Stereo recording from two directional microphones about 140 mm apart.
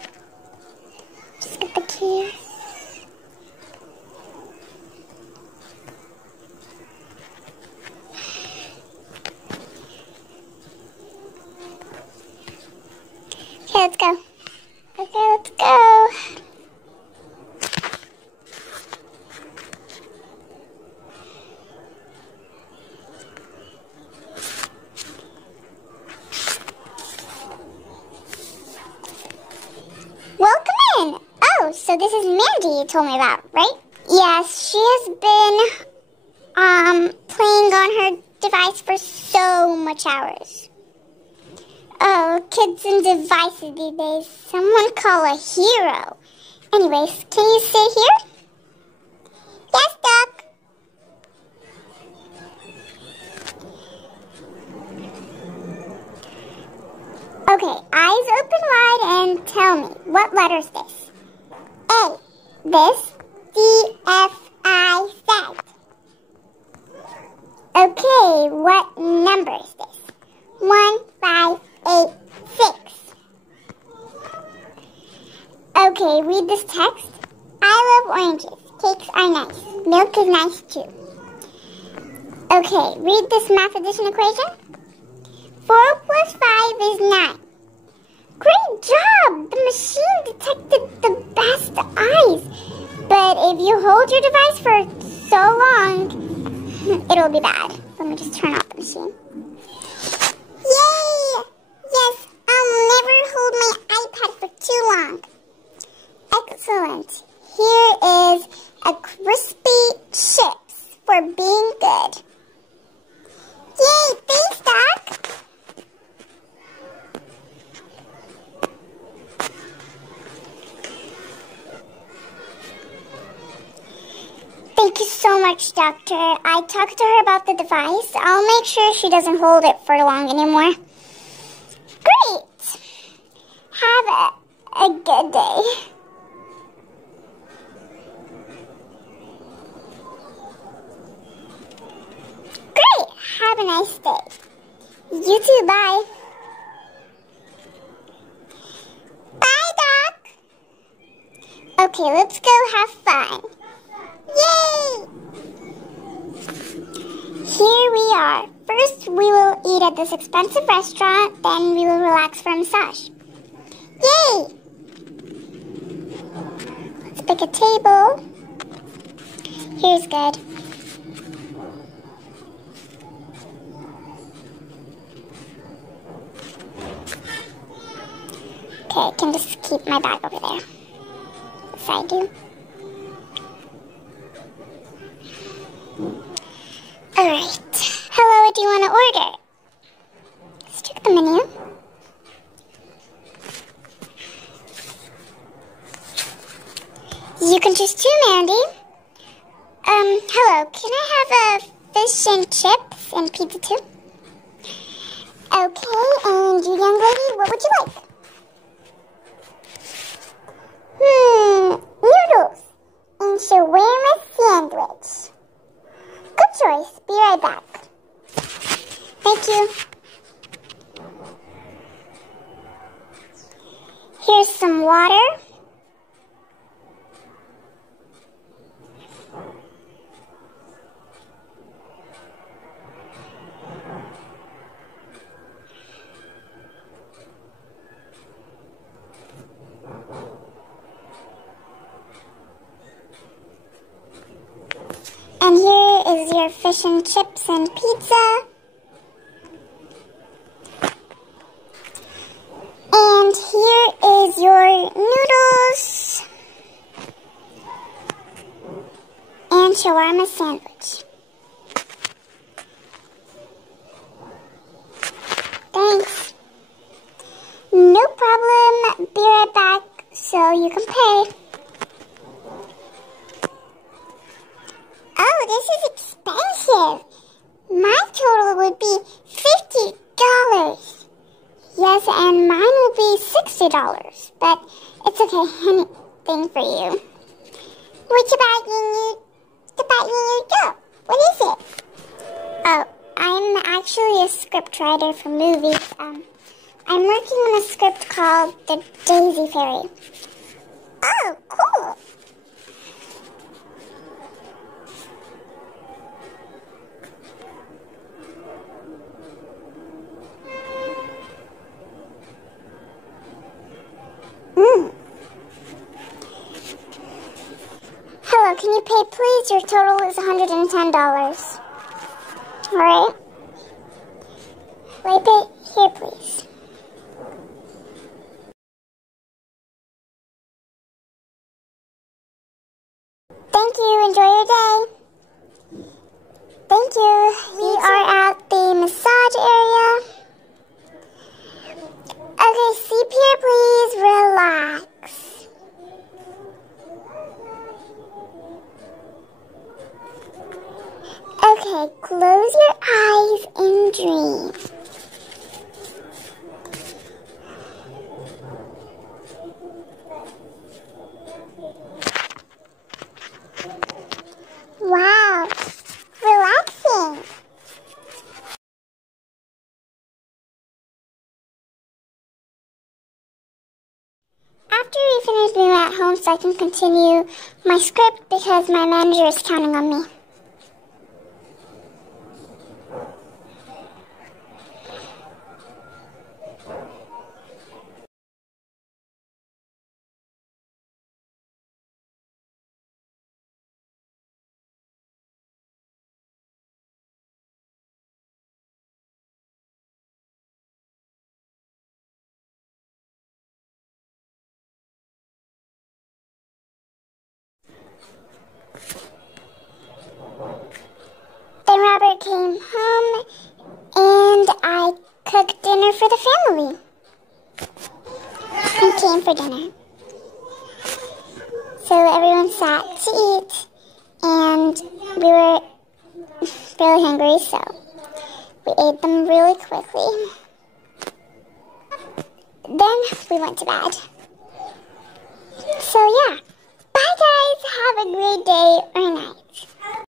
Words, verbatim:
Just get the key. Okay, let's go. Okay, let's go. Welcome in. Oh, so this is Mandy you told me about, right? Yes, she has been um playing on her device for so much hours. Oh, kids and devices these days. Someone call a hero. Anyways, can you sit here? Yes, Doc. Okay, eyes open wide and tell me, what letter is this? A. This. D, F, I, Z. Okay, what number is this? One, five, eight, six. Okay, read this text. I love oranges. Cakes are nice. Milk is nice too. Okay, read this math addition equation. four plus five is nine. Great job! The machine detected the best eyes. But if you hold your device for so long, it'll be bad. Let me just turn off the machine. Yay! Yes, I'll never hold my iPad for too long. Excellent. Here is a crispy chips for being good. Yay, thanks, Doc. Thank you so much, Doctor. I talked to her about the device. I'll make sure she doesn't hold it for long anymore. Great. Have a, a good day. Great. Have a nice day. You too. Bye. Bye, Doc. Okay, let's go have fun. Yay! Here we are. First, we will eat at this expensive restaurant, then we will relax for a massage. Yay! Let's pick a table. Here's good. Okay, I can just keep my bag over there. Yes, I do. Alright. Hello, what do you want to order? Let's check the menu. You can choose two, Mandy. Um, hello, can I have a fish and chips and pizza too? Okay, and you young lady, what would you like? Hmm, noodles and shawarma sandwich. Good choice. Be right back. Thank you. Here's some water. And here is your fish and chips and pizza. And here is your noodles and shawarma sandwich. Thanks. No problem. Be right back so you can pay. Oh, this is expensive. My total would be fifty dollars. Yes, and mine would be sixty dollars. But it's okay. Anything for you. Which bag you, the bag you go? What is it? Oh, I'm actually a scriptwriter for movies. Um, I'm working on a script called The Daisy Fairy. Oh, cool. Mm. Hello, can you pay please? Your total is one hundred ten dollars. Alright. Wipe it here, please. Thank you. Enjoy your day. Thank you. We are at the massage area. Okay, sleep here, please. Relax. Okay, close your eyes and dream. Wow, relaxing. After we finish being at home so I can continue my script because my manager is counting on me. Then Robert came home, and I cooked dinner for the family. He came for dinner. So everyone sat to eat, and we were really hungry, so we ate them really quickly. Then we went to bed. So yeah, bye guys, have a great day or night.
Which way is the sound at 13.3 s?
15° right (ahead or behind).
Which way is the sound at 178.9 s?
15° left (ahead or behind).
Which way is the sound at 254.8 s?
15° left (ahead or behind).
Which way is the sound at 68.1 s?
15° left (ahead or behind).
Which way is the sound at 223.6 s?
15° left (ahead or behind).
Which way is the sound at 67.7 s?
10° right (ahead or behind).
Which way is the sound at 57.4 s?
10° left (ahead or behind).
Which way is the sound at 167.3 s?
5° left (ahead or behind).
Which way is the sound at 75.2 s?
5° right (ahead or behind).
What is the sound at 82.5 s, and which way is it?
A child's voice, 10° right (ahead or behind).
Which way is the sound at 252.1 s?
20° left (ahead or behind).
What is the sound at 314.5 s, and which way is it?
Babbling, 15° left (ahead or behind).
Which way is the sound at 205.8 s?
20° right (ahead or behind).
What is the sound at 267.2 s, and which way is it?
Babbling, 20° left (ahead or behind).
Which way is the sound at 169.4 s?
5° left (ahead or behind).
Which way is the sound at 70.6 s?
15° left (ahead or behind).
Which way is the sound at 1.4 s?
15° right (ahead or behind).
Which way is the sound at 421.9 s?
20° left (ahead or behind).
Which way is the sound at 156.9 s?
15° left (ahead or behind).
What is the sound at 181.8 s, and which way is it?
Speech, 10° left (ahead or behind).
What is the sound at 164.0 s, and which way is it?
Babbling, 10° left (ahead or behind).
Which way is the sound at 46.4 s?
5° right (ahead or behind).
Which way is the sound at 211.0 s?
5° right (ahead or behind).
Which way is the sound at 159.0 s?
10° left (ahead or behind).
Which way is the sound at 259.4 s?
20° left (ahead or behind).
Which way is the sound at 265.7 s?
10° right (ahead or behind).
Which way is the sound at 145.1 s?
10° left (ahead or behind).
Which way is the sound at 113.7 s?
20° left (ahead or behind).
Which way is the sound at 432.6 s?
15° left (ahead or behind).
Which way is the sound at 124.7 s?
10° left (ahead or behind).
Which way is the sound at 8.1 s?
10° left (ahead or behind).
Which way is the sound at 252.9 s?
25° left (ahead or behind).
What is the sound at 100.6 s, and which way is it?
Baby cry, 20° left (ahead or behind).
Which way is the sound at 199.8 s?
5° left (ahead or behind).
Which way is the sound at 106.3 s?
20° left (ahead or behind).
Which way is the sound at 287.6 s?
10° left (ahead or behind).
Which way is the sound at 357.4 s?
5° right (ahead or behind).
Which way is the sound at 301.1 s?
15° left (ahead or behind).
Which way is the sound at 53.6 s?
5° right (ahead or behind).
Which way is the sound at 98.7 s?
15° left (ahead or behind).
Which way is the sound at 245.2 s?
15° left (ahead or behind).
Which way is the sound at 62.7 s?
10° right (ahead or behind).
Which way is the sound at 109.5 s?
20° left (ahead or behind).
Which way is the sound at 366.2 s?
10° left (ahead or behind).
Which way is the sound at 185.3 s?
10° left (ahead or behind).